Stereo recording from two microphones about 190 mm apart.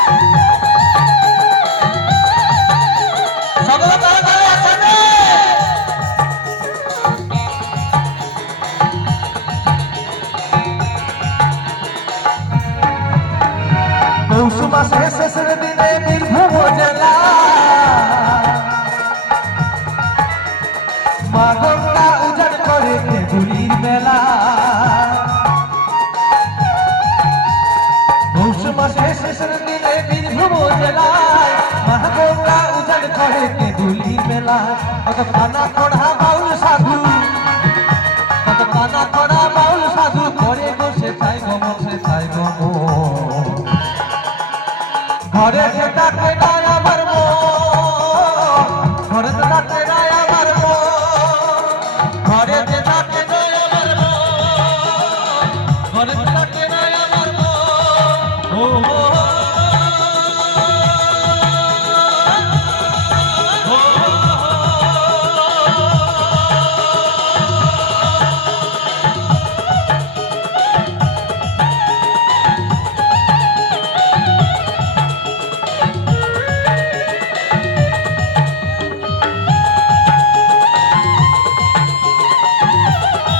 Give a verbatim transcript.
পৌষ মাসে শেষের দিনে বীরভূম জেলা মা গঙ্গা উজাড় করে কেবুলির মেলা। পৌষ মাসে শেষের দিনে বীরভূম জেলায় মা গঙ্গা উজাড় করে কেবুলির মেলা। কত কানা খোড়া বাউল সাধু, কত কানা খোড়া বাউল সাধু করে বসে তাই গম সে তাই গম ঘরে ডাকে নাই আমার মন, ঘরে ডাকে নাই আমার মন, ঘরে ডাকে নাই আমার মন, ঘরে ডাকে নাই আমার মন। ও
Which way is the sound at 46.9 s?
50° left (ahead or behind).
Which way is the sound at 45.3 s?
20° left (ahead or behind).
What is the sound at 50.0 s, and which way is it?
Music, 45° left (ahead or behind).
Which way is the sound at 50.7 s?
20° left (ahead or behind).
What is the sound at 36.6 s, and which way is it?
Music, 25° left (ahead or behind).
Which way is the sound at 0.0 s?
30° left (ahead or behind).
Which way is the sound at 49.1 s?
20° left (ahead or behind).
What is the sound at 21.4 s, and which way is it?
Music, 25° left (ahead or behind).